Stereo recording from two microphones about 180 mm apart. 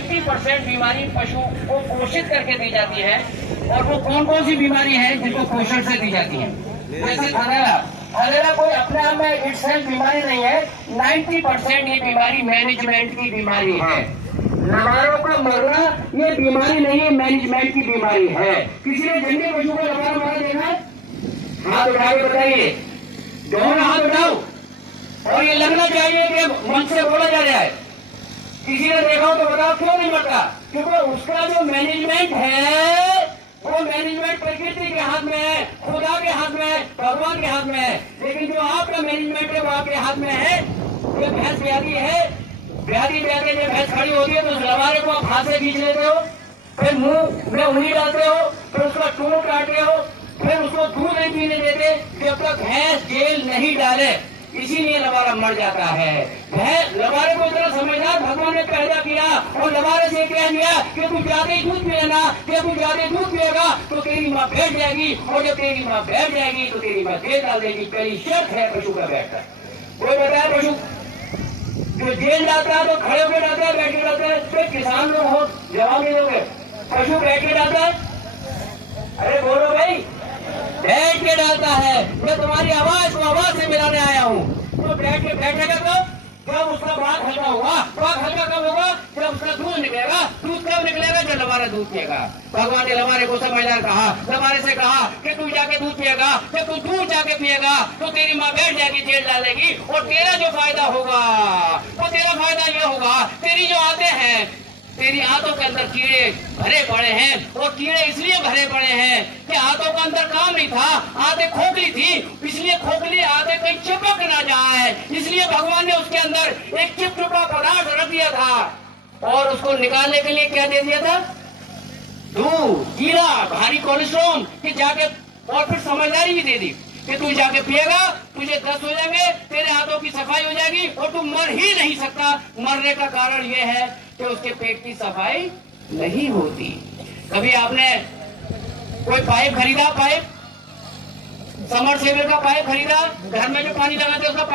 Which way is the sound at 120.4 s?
45° right (ahead or behind).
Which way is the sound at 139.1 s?
45° right (ahead or behind).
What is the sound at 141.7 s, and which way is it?
Speech, 45° right (ahead or behind).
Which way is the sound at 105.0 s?
45° right (ahead or behind).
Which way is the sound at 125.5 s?
40° right (ahead or behind).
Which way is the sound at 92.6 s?
50° right (ahead or behind).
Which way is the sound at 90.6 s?
50° right (ahead or behind).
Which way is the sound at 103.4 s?
40° right (ahead or behind).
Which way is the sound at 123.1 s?
40° right (ahead or behind).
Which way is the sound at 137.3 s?
45° right (ahead or behind).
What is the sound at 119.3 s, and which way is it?
A man's voice, centre (ahead or behind).